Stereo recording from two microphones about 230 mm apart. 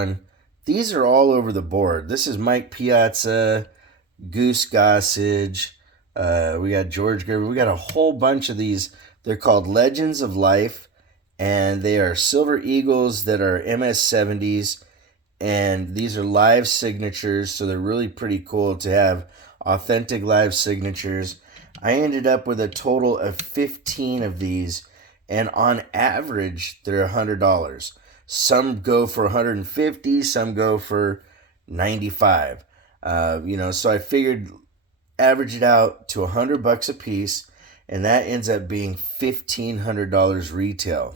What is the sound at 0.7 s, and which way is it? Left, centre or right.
Speech, right.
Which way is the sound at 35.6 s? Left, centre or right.
Right.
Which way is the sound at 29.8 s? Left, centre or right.
Right.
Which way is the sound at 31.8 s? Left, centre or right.
Right.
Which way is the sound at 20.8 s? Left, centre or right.
Right.